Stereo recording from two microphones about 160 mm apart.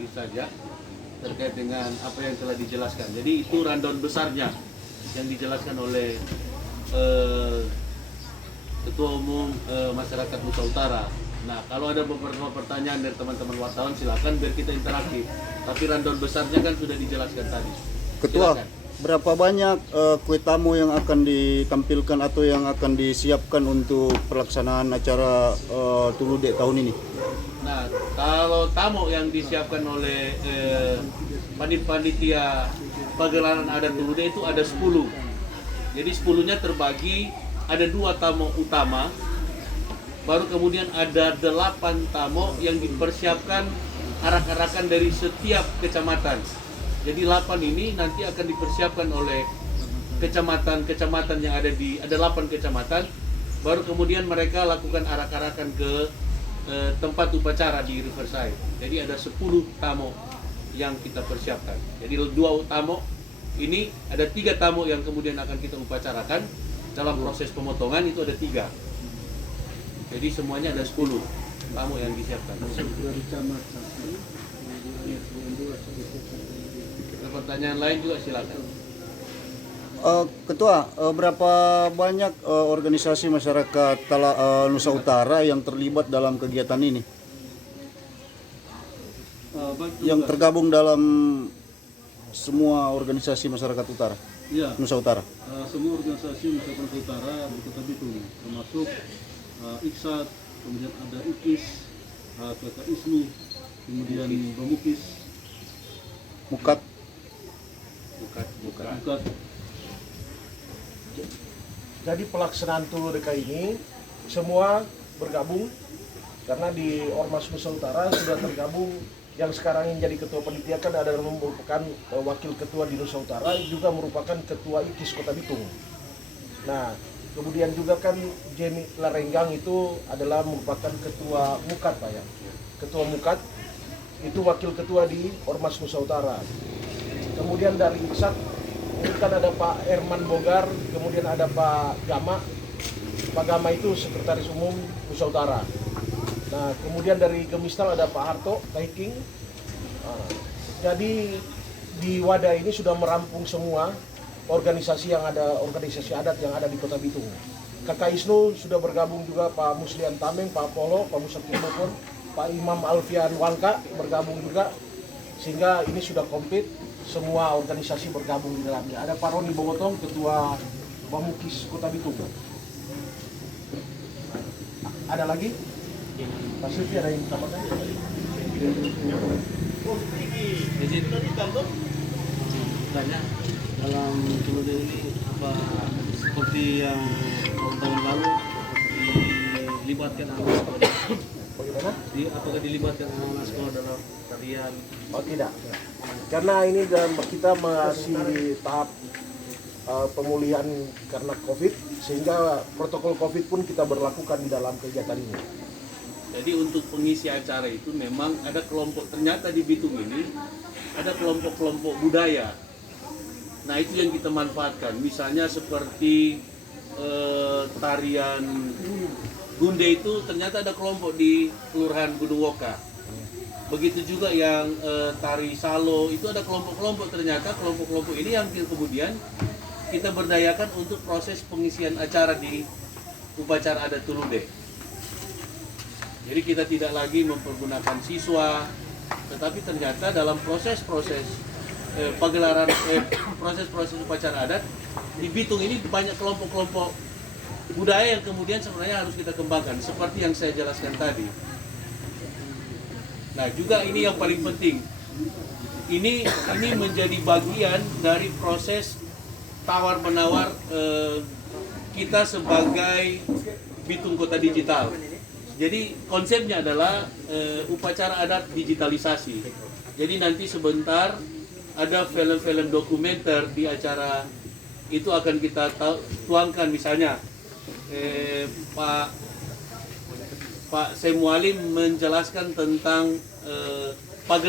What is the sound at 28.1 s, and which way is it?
A man's voice, 20° right (ahead or behind).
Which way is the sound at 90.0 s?
20° left (ahead or behind).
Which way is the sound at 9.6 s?
25° right (ahead or behind).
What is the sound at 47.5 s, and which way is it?
A man's voice, 20° right (ahead or behind).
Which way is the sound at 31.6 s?
20° right (ahead or behind).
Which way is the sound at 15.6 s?
25° right (ahead or behind).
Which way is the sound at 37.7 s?
20° right (ahead or behind).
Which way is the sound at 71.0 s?
10° right (ahead or behind).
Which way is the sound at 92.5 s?
15° left (ahead or behind).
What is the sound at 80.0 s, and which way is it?
Speech, 20° left (ahead or behind).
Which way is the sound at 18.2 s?
20° left (ahead or behind).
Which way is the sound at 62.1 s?
20° right (ahead or behind).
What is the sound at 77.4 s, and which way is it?
Speech, 20° right (ahead or behind).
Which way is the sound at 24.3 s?
25° left (ahead or behind).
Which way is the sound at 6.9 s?
20° right (ahead or behind).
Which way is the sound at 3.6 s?
20° right (ahead or behind).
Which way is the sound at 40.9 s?
20° right (ahead or behind).